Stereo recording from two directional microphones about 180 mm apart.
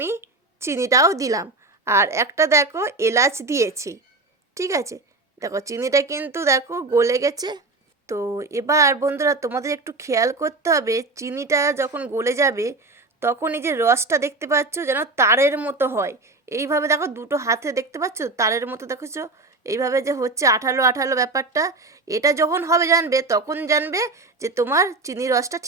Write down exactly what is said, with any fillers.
আমি চিনিটাও দিলাম, আর একটা দেখো এলাচ দিয়েছি। ঠিক আছে, দেখো চিনিটা কিন্তু দেখো গলে গেছে। তো এবার বন্ধুরা তোমাদের একটু খেয়াল করতে হবে, চিনিটা যখন গলে যাবে তখন এই যে রসটা দেখতে পাচ্ছ যেন তারের মতো হয়। এইভাবে দেখো দুটো হাতে দেখতে পাচ্ছ তারের মতো দেখেছো, এইভাবে যে হচ্ছে আঠালো আঠালো ব্যাপারটা, এটা যখন হবে জানবে তখন জানবে যে তোমার চিনির রসটা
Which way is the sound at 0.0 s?
15° right (ahead or behind).